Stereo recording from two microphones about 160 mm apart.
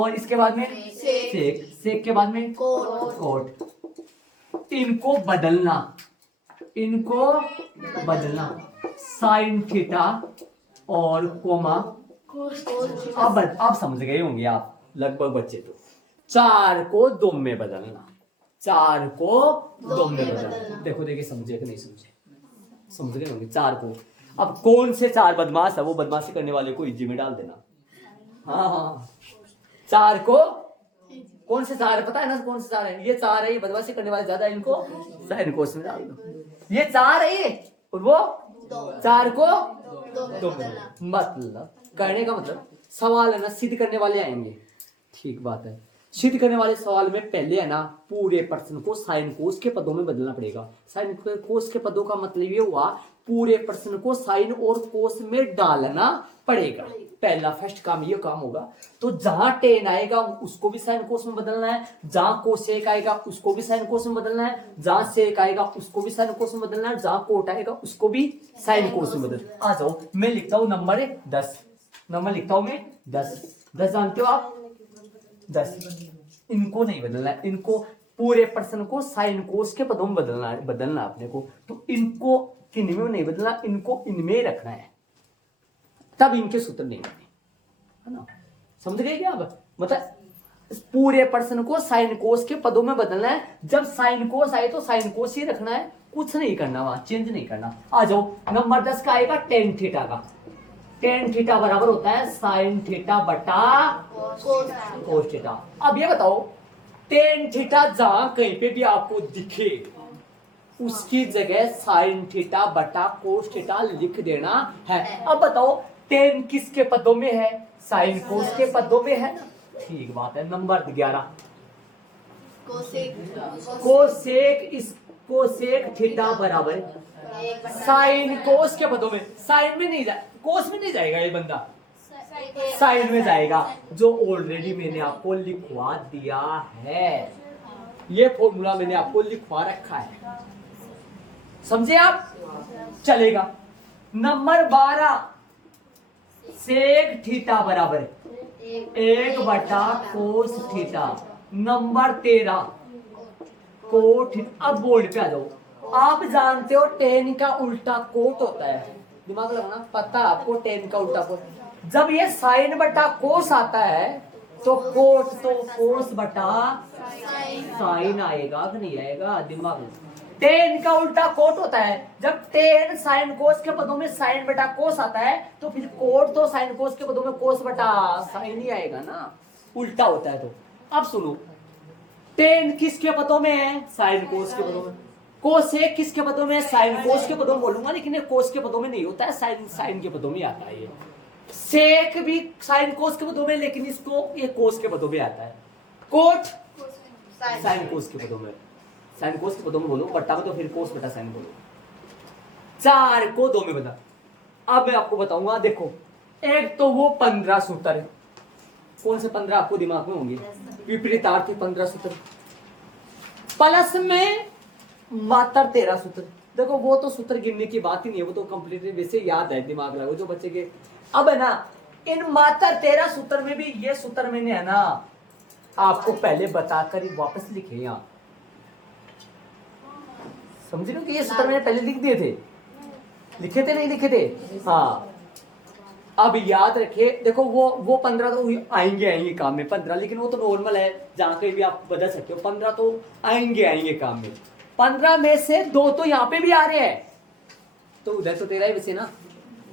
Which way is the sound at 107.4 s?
25° right (ahead or behind).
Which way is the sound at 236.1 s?
35° right (ahead or behind).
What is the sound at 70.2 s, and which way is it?
Speech, 25° right (ahead or behind).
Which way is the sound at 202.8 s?
55° left (ahead or behind).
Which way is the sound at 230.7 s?
20° right (ahead or behind).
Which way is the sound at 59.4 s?
35° right (ahead or behind).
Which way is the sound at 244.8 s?
35° left (ahead or behind).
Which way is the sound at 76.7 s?
20° right (ahead or behind).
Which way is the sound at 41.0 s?
30° right (ahead or behind).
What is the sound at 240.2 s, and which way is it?
Speech, 40° left (ahead or behind).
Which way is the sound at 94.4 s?
10° left (ahead or behind).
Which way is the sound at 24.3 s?
45° left (ahead or behind).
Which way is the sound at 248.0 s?
30° right (ahead or behind).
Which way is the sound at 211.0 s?
35° right (ahead or behind).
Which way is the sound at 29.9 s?
30° right (ahead or behind).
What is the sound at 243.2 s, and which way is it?
Speech, 45° left (ahead or behind).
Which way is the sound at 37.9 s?
20° right (ahead or behind).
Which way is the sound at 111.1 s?
35° right (ahead or behind).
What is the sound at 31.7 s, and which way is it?
A woman's voice, 35° right (ahead or behind).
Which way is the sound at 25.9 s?
30° right (ahead or behind).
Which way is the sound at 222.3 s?
25° right (ahead or behind).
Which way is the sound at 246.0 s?
5° right (ahead or behind).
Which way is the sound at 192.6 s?
50° left (ahead or behind).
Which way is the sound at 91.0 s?
15° right (ahead or behind).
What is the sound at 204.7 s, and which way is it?
Speech, 50° left (ahead or behind).